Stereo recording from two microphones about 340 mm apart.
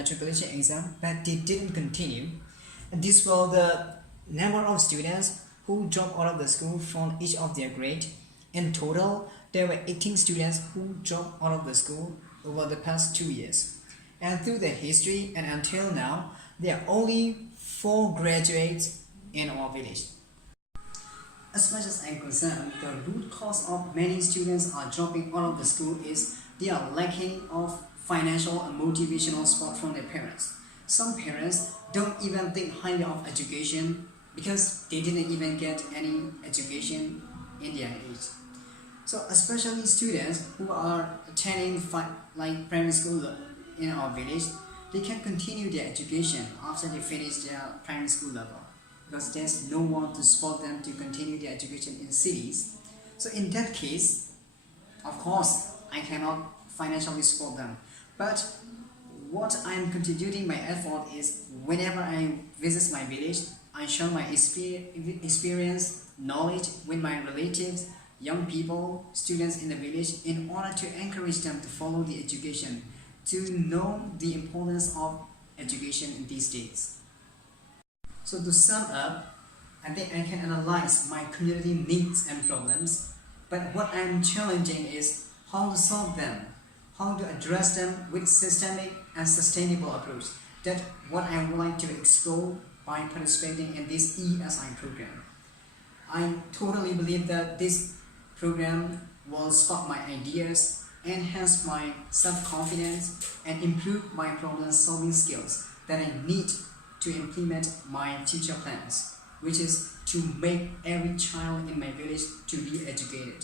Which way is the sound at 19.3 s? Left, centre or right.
Centre.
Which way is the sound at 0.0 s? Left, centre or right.
Centre.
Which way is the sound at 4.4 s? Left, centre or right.
Right.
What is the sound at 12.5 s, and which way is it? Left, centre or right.
Speech, right.